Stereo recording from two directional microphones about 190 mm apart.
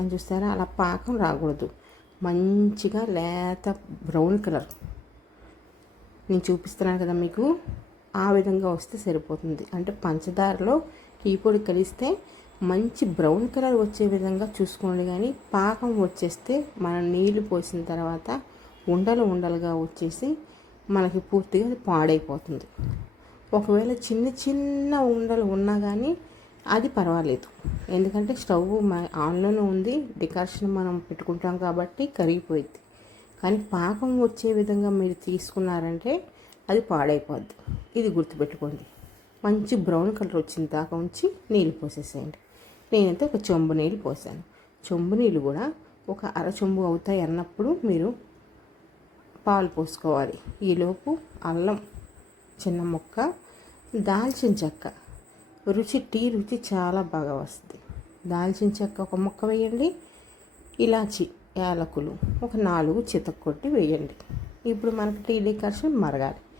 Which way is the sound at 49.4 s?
15° left (ahead or behind).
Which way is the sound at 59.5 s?
20° left (ahead or behind).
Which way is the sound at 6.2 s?
15° left (ahead or behind).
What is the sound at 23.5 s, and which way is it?
A woman's voice, 15° left (ahead or behind).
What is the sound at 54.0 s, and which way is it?
A woman's voice, 20° left (ahead or behind).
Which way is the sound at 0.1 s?
20° left (ahead or behind).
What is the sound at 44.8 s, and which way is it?
A woman's voice, 15° left (ahead or behind).